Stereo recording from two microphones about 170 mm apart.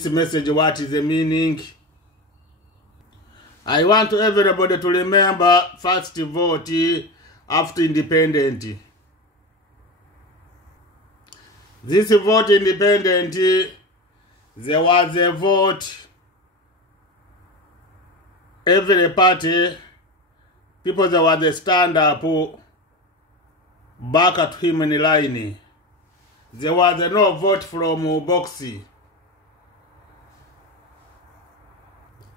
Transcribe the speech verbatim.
message, what is the meaning? I want everybody to remember first vote after independent. This vote independent, there was a vote. Every party, people that were the stand up back at him in the line. There was no vote from Boxy.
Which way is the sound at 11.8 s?
25° left (ahead or behind).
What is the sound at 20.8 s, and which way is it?
Speech, 25° left (ahead or behind).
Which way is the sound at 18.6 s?
25° left (ahead or behind).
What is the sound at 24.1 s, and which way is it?
Speech, 25° left (ahead or behind).